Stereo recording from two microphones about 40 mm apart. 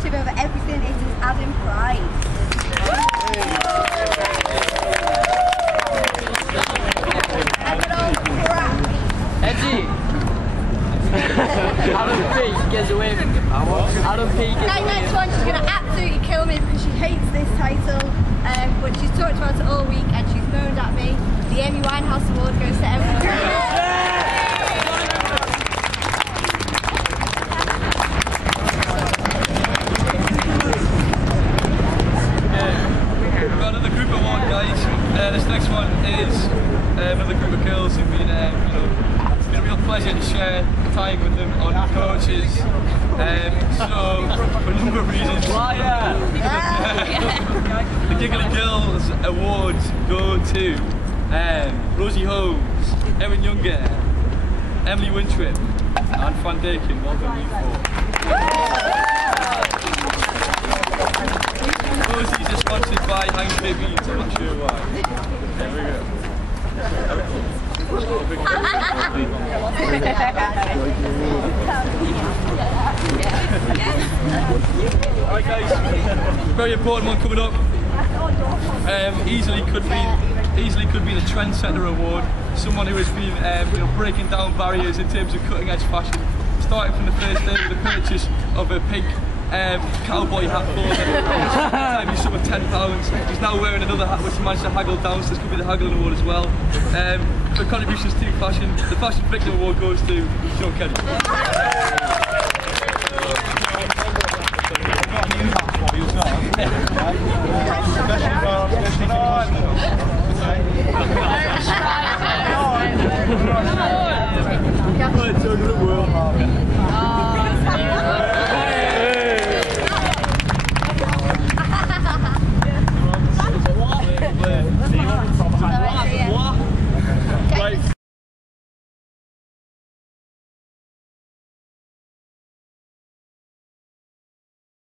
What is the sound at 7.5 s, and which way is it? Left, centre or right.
Run, centre.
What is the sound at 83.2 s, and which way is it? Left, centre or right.
Speech, centre.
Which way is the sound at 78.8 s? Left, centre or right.
Centre.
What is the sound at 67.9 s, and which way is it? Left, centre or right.
Speech, centre.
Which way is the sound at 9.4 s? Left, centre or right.
Centre.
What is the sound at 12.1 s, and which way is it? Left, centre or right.
Hubbub, left.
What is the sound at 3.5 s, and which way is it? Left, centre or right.
Applause, centre.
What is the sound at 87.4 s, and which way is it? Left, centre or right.
Speech, centre.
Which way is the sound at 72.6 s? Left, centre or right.
Centre.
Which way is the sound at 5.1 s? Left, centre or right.
Centre.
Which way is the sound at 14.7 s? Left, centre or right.
Centre.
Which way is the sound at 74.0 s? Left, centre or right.
Centre.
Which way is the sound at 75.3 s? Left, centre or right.
Centre.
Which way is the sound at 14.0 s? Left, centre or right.
Left.